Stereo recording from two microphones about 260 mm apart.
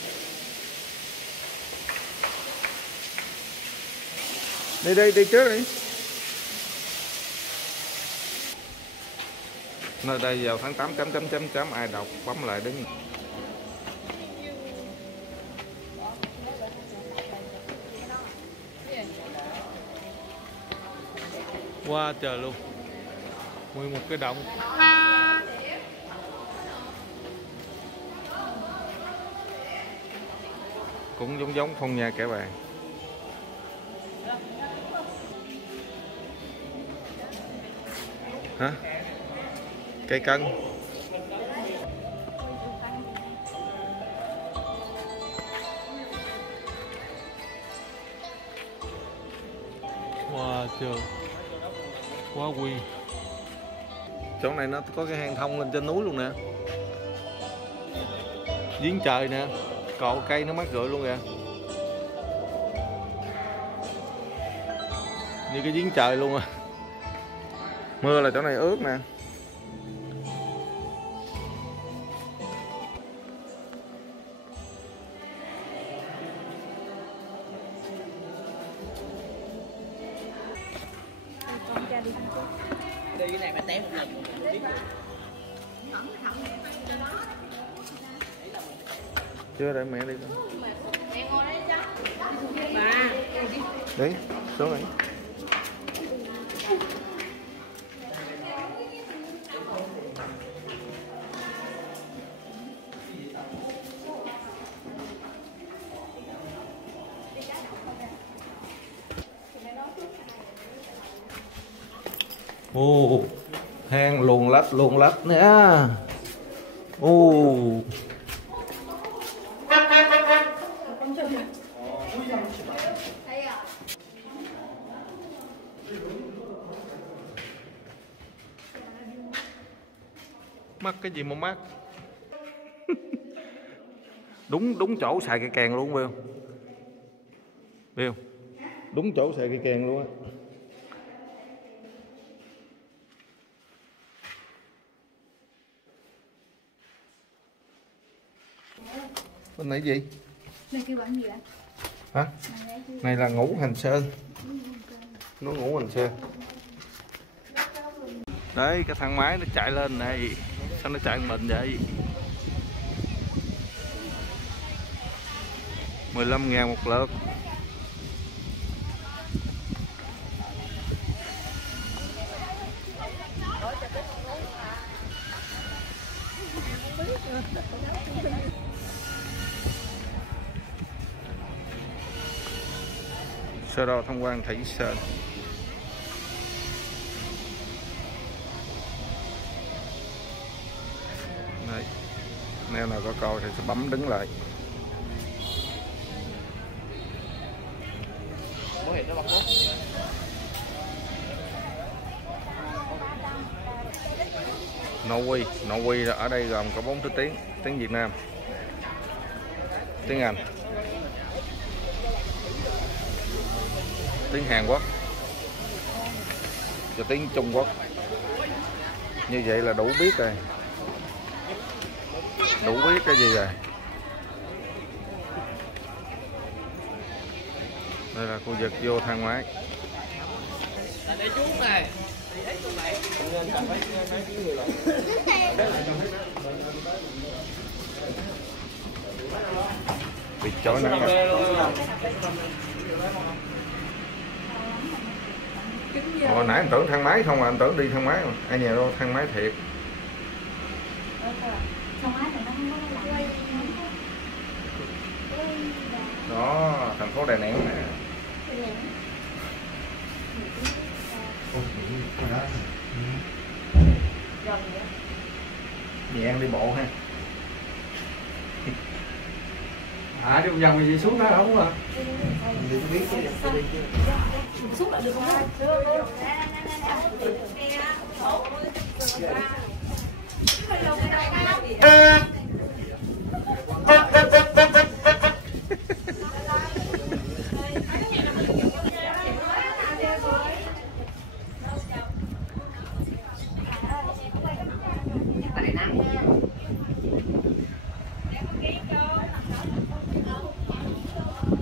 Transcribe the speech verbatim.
Đây đây đây trước đi. Nơi đây vào tháng tám chấm chấm chấm chấm ai đọc bấm lại đứng. Wow, trời luôn. Nguyên một cái động. Cũng giống giống phong nha Kẻ Bàng. Hả? Cây cân. Wow, trời. Quá quy. Chỗ này nó có cái hang thông lên trên núi luôn nè. Giếng trời nè. Cội cây nó mát rượi luôn kìa. Như cái giếng trời luôn à. Mưa là chỗ này ướt nè. Đi cái này mà té một lần biết được. Chưa, để mẹ đi con. Mẹ ngồi đây cho. Bà. Đi, xuống này. Ồ, oh, hang luồn lách luồn lách nè. Ồ. Oh. Mắc cái gì mà mắc. Đúng đúng chỗ xài cây kèn luôn Bill. Bill. Đúng chỗ xài cây kèn luôn á. Bên này gì? Này kêu bằng gì ạ? Hả? Này là ngũ hành sơn. Nó ngũ hành sơn. Đấy, cái thang máy nó chạy lên này. Sao nó chạy mình vậy? mười lăm ngàn một lượt. Sơ đồ tham quan Thủy Sơn. Đây, nếu nào có câu thì sẽ bấm đứng lại. Nội quy, nội quy là ở đây gồm có bốn thứ tiếng: tiếng Việt Nam, tiếng Anh, tiếng Hàn Quốc và tiếng Trung Quốc. Như vậy là đủ biết rồi, đủ biết cái gì rồi. Đây là khu vực vô thang máy. Bị chói nắng rồi. Hồi nãy anh tưởng thang máy không à, anh tưởng đi thang máy mà. Ai nhà đâu thang máy thiệt. Đó, thành phố Đà Nẵng nè. Dì An đi bộ ha. À đi vòng gì xuống đó không à? Đi biết chứ, đi chứ. Xuống lại được không?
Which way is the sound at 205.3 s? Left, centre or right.
Centre.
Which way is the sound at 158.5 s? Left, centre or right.
Centre.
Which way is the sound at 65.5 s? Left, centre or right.
Centre.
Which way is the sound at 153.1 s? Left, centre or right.
Centre.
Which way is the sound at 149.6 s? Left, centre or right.
Centre.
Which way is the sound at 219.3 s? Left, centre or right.
Centre.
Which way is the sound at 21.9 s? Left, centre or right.
Centre.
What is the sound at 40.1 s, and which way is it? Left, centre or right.
Speech, centre.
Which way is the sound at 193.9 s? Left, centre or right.
Centre.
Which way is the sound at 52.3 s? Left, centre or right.
Centre.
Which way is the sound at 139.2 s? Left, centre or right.
Left.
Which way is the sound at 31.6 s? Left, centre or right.
Centre.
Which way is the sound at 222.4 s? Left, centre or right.
Centre.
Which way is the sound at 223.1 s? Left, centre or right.
Centre.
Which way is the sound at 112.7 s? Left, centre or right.
Left.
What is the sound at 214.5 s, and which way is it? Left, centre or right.
Speech, centre.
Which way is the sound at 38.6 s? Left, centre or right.
Centre.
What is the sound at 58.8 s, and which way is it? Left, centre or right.
Speech, centre.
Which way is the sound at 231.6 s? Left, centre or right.
Left.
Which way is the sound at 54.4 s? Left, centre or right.
Centre.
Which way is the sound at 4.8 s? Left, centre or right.
Centre.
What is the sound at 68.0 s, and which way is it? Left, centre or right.
Speech, centre.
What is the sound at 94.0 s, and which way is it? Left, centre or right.
Speech, centre.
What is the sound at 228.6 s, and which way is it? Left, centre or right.
Speech, centre.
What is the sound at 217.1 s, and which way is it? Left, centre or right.
Speech, centre.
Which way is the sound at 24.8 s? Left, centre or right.
Centre.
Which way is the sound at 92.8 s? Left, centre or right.
Left.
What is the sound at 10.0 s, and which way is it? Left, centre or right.
Speech, centre.